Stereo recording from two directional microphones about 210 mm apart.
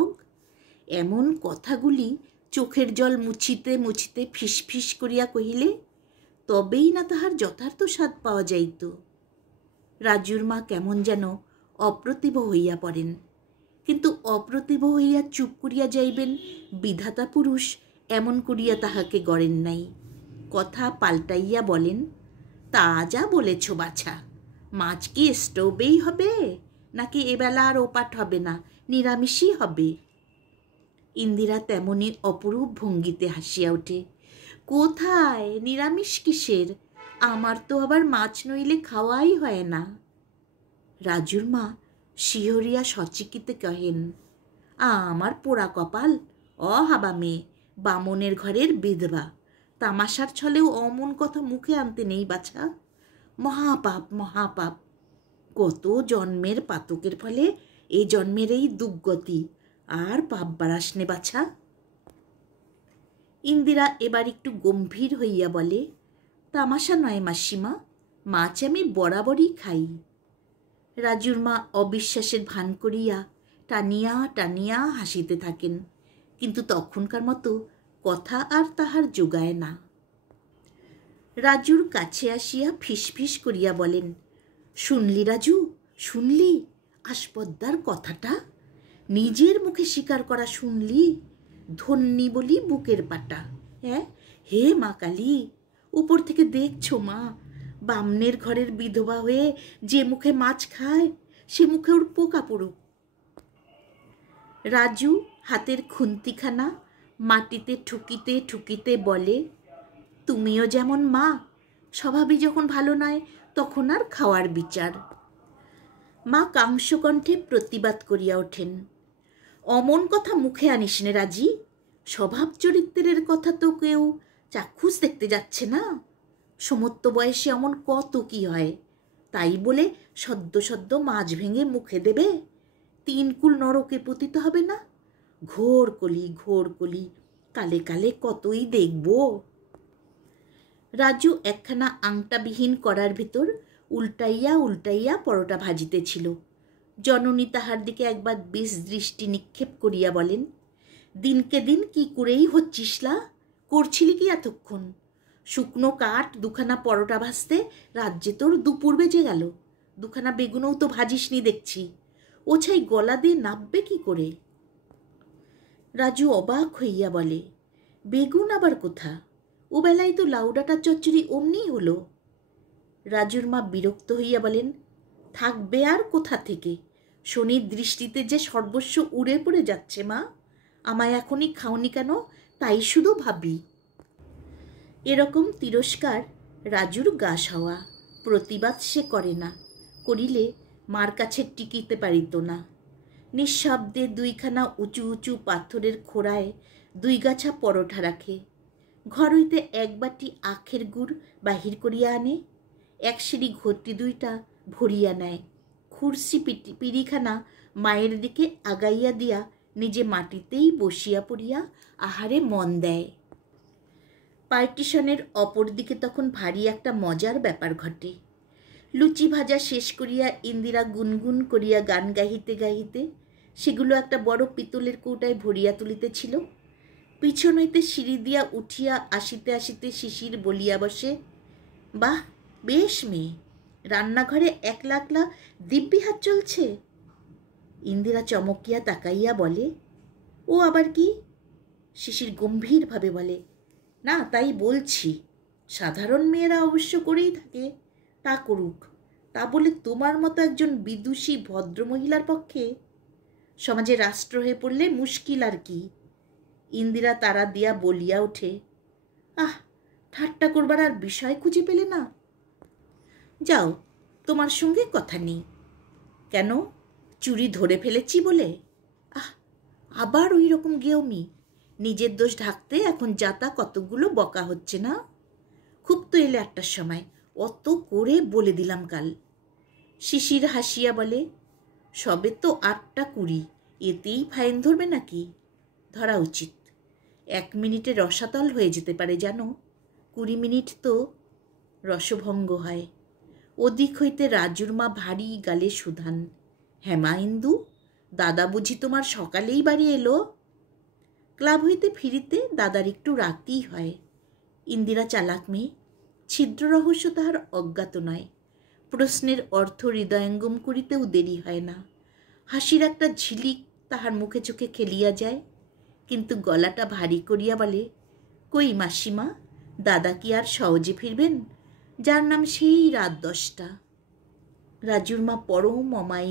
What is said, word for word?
এমন কথাগুলি চোখের জল মুছিতে মুছিতে ফিসফিস করিয়া কহিলে তবেই না তাহার যথার্থ স্বাদ পাওয়া যাইত। রাজুর মা কেমন যেন অপ্রতিভ হইয়া পড়েন, কিন্তু অপ্রতিভ হইয়া চুপ করিয়া যাইবেন বিধাতা পুরুষ এমন করিয়া তাহাকে গড়েন নাই। কথা পাল্টাইয়া বলেন, তা যা বলেছ বাছা, মাছ কি স্টোভেই হবে নাকি এবেলা আর ওপাট হবে না, নিরামিষই হবে? ইন্দিরা তেমনি অপরূপ ভঙ্গিতে হাসিয়া ওঠে। কোথায়, নিরামিষ কিসের? আমার তো আবার মাছ নইলে খাওয়াই হয় না। রাজুর মা শিহরিয়া সচিকিতে কহেন, আমার পোড়া কপাল, অহাবা মেয়ে, বামনের ঘরের বিধবা, তামাশার ছলেও অমন কথা মুখে আনতে নেই বাছা। মহাপাপ মহাপাপ, কত জন্মের পাতকের ফলে এই জন্মের এই দুর্গতি, আর পাপ বাড়াসনে বাছা। ইন্দিরা এবার একটু গম্ভীর হইয়া বলে, তামাশা নয় মাসিমা, মাছ আমি বরাবরই খাই। রাজুর মা অবিশ্বাসের ভান করিয়া টানিয়া টানিয়া হাসিতে থাকেন, কিন্তু তখনকার মতো কথা আর তাহার যোগায় না। রাজুর কাছে আসিয়া ফিসফিস করিয়া বলেন, শুনলি রাজু, শুনলি আসপদ্দার কথাটা? নিজের মুখে স্বীকার করা শুনলি? ধন্যী বলি বুকের পাটা। হ্যাঁ, হে মা কালী, উপর থেকে দেখছো মা, বামনের ঘরের বিধবা হয়ে যে মুখে মাছ খায় সে মুখে ওর পোকা পড়ুক। রাজু হাতের খুন্তিখানা মাটিতে ঠুকিতে ঠুকিতে বলে, তুমিও যেমন মা, স্বভাবই যখন ভালো নয় তখন আর খাওয়ার বিচার। মা কাংসকণ্ঠে প্রতিবাদ করিয়া ওঠেন, অমন কথা মুখে আনিস নে রাজি, স্বভাব চরিত্রের কথা তো কেউ চাক্ষুষ দেখতে যাচ্ছে না। সমত্ব বয়সে অমন কত কি হয়, তাই বলে সদ্য সদ্য মাছ ভেঙে মুখে দেবে? তিন কুল নরকে পতিত হবে না? ঘোর কলি ঘোর কলি, কালে কালে কতই দেখব। রাজু একখানা আংটাবিহীন করার ভিতর উল্টাইয়া উল্টাইয়া পরোটা ভাজিতেছিল। জননী তাহার দিকে একবার বিষ দৃষ্টি নিক্ষেপ করিয়া বলেন, দিনকে দিন কি করেই হচ্ছিসলা, করছিলি কি এতক্ষণ? শুকনো কাঠ দুখানা পরোটা ভাজতে রাজ্যে তোর দুপুর বেজে গেল, দুখানা বেগুনও তো ভাজিসনি দেখছি, ও ছাই গলা দিয়ে নাববে কি করে? রাজু অবাক হইয়া বলে, বেগুন আবার কোথা? ও বেলায় তো লাউ ডাঁটার চচ্চড়ি অমনি হলো। রাজুর মা বিরক্ত হইয়া বলেন, থাকবে আর কোথা থেকে? শনির দৃষ্টিতে যে সর্বস্ব উড়ে পড়ে যাচ্ছে মা, আমায় এখনই খাওনি কেন তাই শুধু ভাবি। এরকম তিরস্কার রাজুর গা সওয়া। প্রতিবাদ সে করে না, করিলে মার কাছে টিকিতে পারিত না। নিঃশব্দে দুইখানা উঁচু উঁচু পাথরের খোড়ায় দুই গাছা পরোটা রাখে। ঘর হইতে এক বাটি আখের গুড় বাহির করিয়া আনে। এক সিঁড়ি ঘটি দুইটা ভরিয়া নেয়। খুরসি পিড়িখানা মায়ের দিকে আগাইয়া দিয়া নিজে মাটিতেই বসিয়া পড়িয়া আহারে মন দেয়। পার্টিশনের অপর দিকে তখন ভারী একটা মজার ব্যাপার ঘটে। লুচি ভাজা শেষ করিয়া ইন্দিরা গুনগুন করিয়া গান গাহিতে গাহিতে সেগুলো একটা বড় পিতলের কৌটায় ভরিয়া তুলিতেছিল। পিছন হইতে সিঁড়ি দিয়া উঠিয়া আসিতে আসিতে শিশির বলিয়া বসে, বাহ, বেশ মেয়ে, রান্নাঘরে একলা একলা দিব্যি হাত চলছে। ইন্দিরা চমকিয়া তাকাইয়া বলে, ও আবার কি? শিশির গম্ভীরভাবে বলে, না তাই বলছি, সাধারণ মেয়েরা অবশ্য করেই থাকে, তা করুক, তা বলে তোমার মতো একজন বিদুষী ভদ্রমহিলার পক্ষে? সমাজে রাষ্ট্র হয়ে পড়লে মুশকিল আর কি। ইন্দিরা তারা দিয়া বলিয়া ওঠে, আহ, ঠাট্টা করবার আর বিষয় খুঁজে পেলে না? যাও, তোমার সঙ্গে কথা নেই। কেন, চুরি ধরে ফেলেছি বলে? আহ, আবার ওই রকম গেউমি। নিজের দোষ ঢাকতে এখন যাতা কতগুলো বকা হচ্ছে না? খুব তো এলে একটার সময়, অত করে বলে দিলাম কাল। শিশির হাসিয়া বলে, সবে তো আটটা কুড়ি, এতেই ফাইন ধরবে নাকি? ধরা উচিত। এক মিনিটে রসাতল হয়ে যেতে পারে জানো, কুড়ি মিনিট তো রসভঙ্গ হয়। ওদিক হইতে রাজুর মা ভারী গালে সুধান, হ্যাঁ মা ইন্দু, দাদা বুঝি তোমার সকালেই বাড়ি এলো? ক্লাব হইতে ফিরিতে দাদার একটু রাতই হয়। ইন্দিরা চালাক মেয়ে, ছিদ্র রহস্য তাহার অজ্ঞাত নয়। প্রশ্নের অর্থ হৃদয়ঙ্গম করিতেও দেরি হয় না। হাসির একটা ঝিলিক তাহার মুখে চোখে খেলিয়া যায়, কিন্তু গলাটা ভারী করিয়া বলে, কই মাসিমা, দাদা কি আর সহজে ফিরবেন? যার নাম সেই রাত দশটা। রাজুর মা পরম অমায়িক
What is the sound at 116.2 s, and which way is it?
Speech, 50° right (ahead or behind).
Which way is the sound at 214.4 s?
55° right (ahead or behind).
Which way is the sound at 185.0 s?
50° right (ahead or behind).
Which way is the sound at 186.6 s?
50° right (ahead or behind).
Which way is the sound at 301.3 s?
50° right (ahead or behind).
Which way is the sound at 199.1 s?
55° right (ahead or behind).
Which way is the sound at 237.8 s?
50° right (ahead or behind).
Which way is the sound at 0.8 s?
50° right (ahead or behind).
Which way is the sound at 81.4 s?
50° right (ahead or behind).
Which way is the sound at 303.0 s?
50° right (ahead or behind).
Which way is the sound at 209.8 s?
50° right (ahead or behind).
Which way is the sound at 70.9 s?
50° right (ahead or behind).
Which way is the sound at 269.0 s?
50° right (ahead or behind).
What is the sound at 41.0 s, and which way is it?
A woman's voice, 50° right (ahead or behind).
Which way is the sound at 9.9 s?
50° right (ahead or behind).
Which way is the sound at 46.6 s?
50° right (ahead or behind).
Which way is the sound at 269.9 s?
50° right (ahead or behind).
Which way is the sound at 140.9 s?
50° right (ahead or behind).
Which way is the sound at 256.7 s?
55° right (ahead or behind).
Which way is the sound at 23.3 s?
50° right (ahead or behind).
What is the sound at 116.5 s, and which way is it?
A woman's voice, 50° right (ahead or behind).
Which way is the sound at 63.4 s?
50° right (ahead or behind).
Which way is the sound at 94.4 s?
50° right (ahead or behind).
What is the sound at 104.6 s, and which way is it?
Speech, 50° right (ahead or behind).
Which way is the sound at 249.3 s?
55° right (ahead or behind).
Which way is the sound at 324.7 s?
50° right (ahead or behind).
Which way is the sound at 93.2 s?
50° right (ahead or behind).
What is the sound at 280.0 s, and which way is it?
Speech, 45° right (ahead or behind).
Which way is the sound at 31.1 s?
50° right (ahead or behind).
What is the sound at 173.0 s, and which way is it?
Speech, 50° right (ahead or behind).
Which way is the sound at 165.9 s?
50° right (ahead or behind).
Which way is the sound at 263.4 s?
45° right (ahead or behind).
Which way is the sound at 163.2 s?
50° right (ahead or behind).